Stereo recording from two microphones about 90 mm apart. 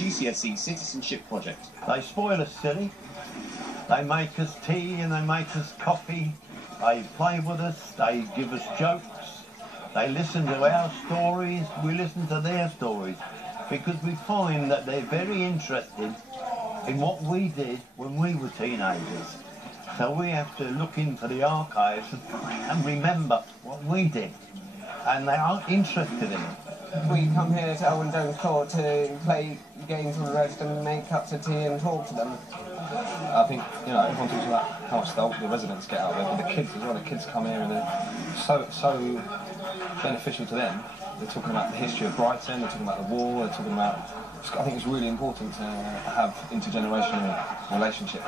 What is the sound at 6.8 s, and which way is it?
Speech, 25° left (ahead or behind).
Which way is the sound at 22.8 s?
30° left (ahead or behind).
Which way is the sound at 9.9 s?
30° left (ahead or behind).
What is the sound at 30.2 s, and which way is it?
Speech, 10° left (ahead or behind).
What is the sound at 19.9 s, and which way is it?
Speech, 25° left (ahead or behind).